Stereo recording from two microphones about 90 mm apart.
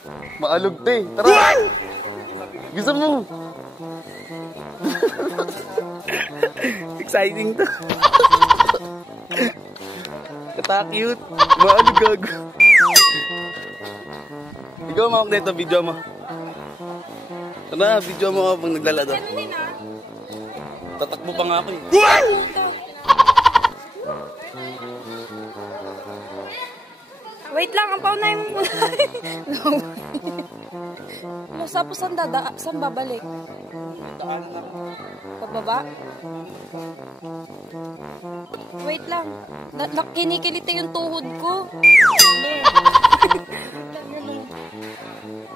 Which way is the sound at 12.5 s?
Centre (ahead or behind).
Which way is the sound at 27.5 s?
25° right (ahead or behind).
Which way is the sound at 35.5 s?
45° right (ahead or behind).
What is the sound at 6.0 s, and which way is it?
Speech, 20° right (ahead or behind).